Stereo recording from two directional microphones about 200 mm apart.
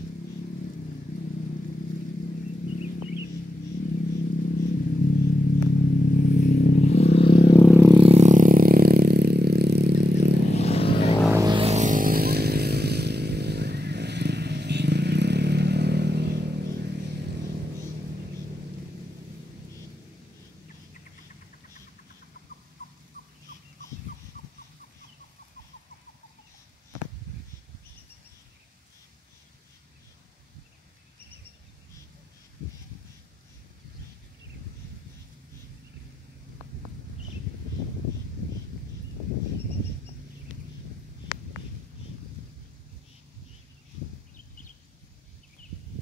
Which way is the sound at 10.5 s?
30° left (ahead or behind).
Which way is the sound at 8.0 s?
30° right (ahead or behind).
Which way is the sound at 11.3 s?
20° right (ahead or behind).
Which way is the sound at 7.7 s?
15° right (ahead or behind).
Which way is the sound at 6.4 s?
40° left (ahead or behind).